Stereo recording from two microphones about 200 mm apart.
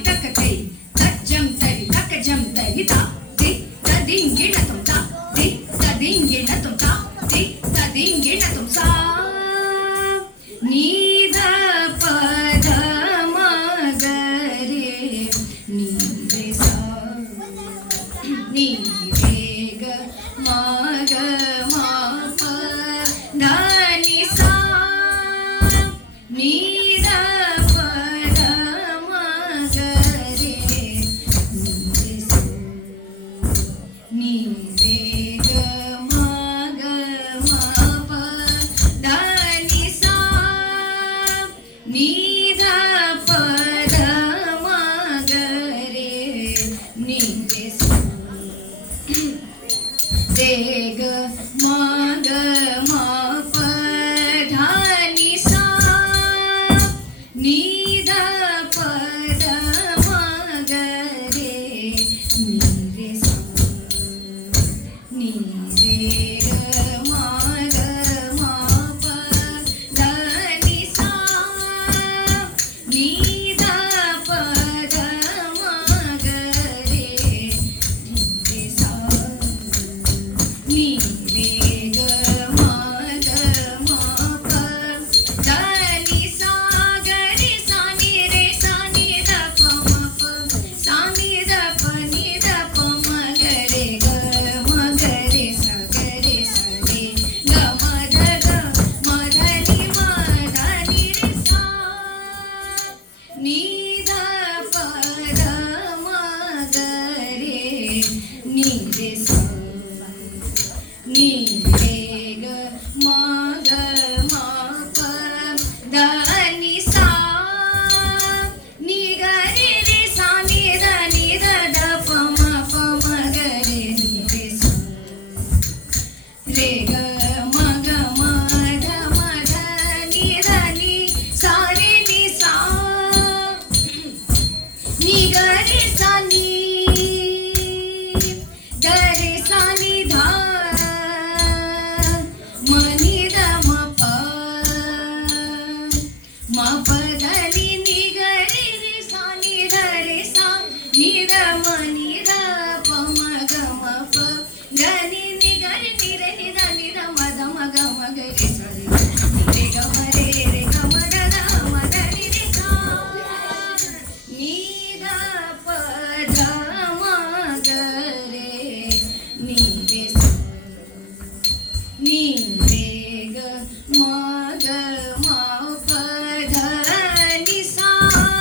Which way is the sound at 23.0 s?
60° left (ahead or behind).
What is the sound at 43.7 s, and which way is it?
Music, 60° left (ahead or behind).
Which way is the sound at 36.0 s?
60° left (ahead or behind).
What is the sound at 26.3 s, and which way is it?
Female singing, 60° left (ahead or behind).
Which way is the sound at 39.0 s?
60° left (ahead or behind).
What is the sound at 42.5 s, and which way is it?
Female singing, 60° left (ahead or behind).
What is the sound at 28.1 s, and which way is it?
Carnatic music, 60° left (ahead or behind).